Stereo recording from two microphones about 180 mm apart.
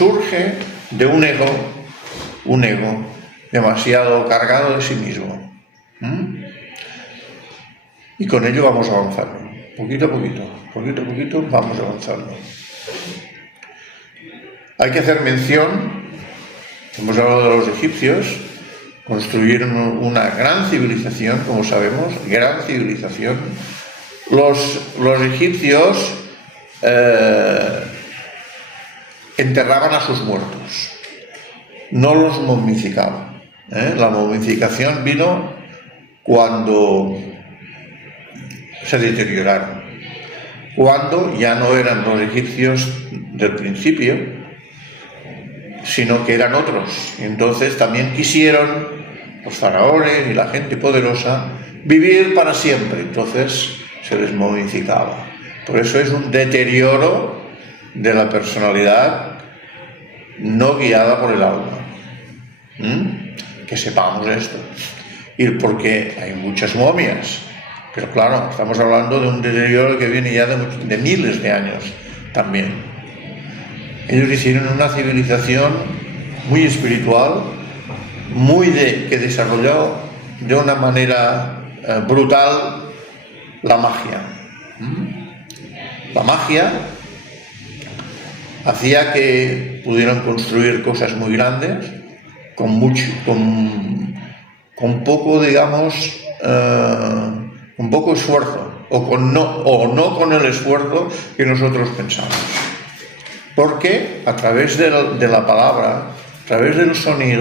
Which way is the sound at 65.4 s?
55° right (ahead or behind).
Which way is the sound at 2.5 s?
60° right (ahead or behind).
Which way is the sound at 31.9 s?
55° right (ahead or behind).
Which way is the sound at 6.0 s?
55° right (ahead or behind).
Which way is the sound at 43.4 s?
55° right (ahead or behind).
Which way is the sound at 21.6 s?
60° right (ahead or behind).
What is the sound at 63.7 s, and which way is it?
A man's voice, 60° right (ahead or behind).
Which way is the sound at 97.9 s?
55° right (ahead or behind).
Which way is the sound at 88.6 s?
55° right (ahead or behind).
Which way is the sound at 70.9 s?
55° right (ahead or behind).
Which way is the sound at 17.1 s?
60° right (ahead or behind).